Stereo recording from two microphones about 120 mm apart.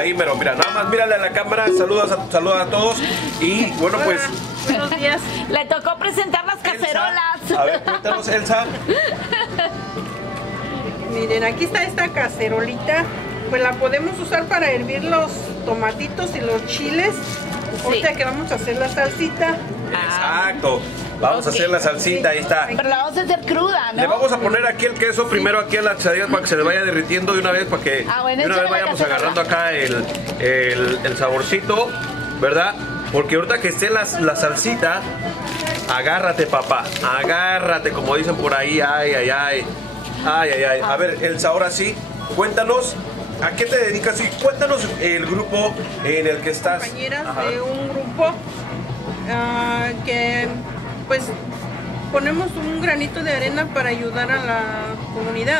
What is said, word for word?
Ahí mero, mira, nada más mírale a la cámara, saludas a, saludas a todos y bueno pues... Buenos días. Le tocó presentar las cacerolas. Elsa, a ver, cuéntanos, Elsa. Miren, aquí está esta cacerolita, pues la podemos usar para hervir los tomatitos y los chiles. Sí. Ahorita que vamos a hacer la salsita. Exacto. Vamos okay. a hacer la salsita, ahí está. Pero la vamos a hacer cruda, ¿no? Le vamos a poner aquí el queso primero aquí a las quesadillas para que se le vaya derritiendo de una vez, para que ah, bueno, de una vez vayamos agarrando acá el, el, el saborcito, ¿verdad? Porque ahorita que esté la, la salsita, agárrate, papá, agárrate, como dicen por ahí, ay, ay, ay, ay, ay, ay. A ver, Elsa, ahora sí, cuéntanos. ¿A qué te dedicas? Sí, cuéntanos el grupo en el que estás. Compañeras Ajá. de un grupo uh, que pues ponemos un granito de arena para ayudar a la comunidad.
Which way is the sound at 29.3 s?
10° right (ahead or behind).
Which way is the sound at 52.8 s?
Centre (ahead or behind).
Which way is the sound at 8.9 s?
55° left (ahead or behind).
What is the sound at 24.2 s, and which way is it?
A man's voice, 20° right (ahead or behind).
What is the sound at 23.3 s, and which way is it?
A woman's voice, 75° left (ahead or behind).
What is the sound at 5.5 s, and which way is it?
Speech, 45° left (ahead or behind).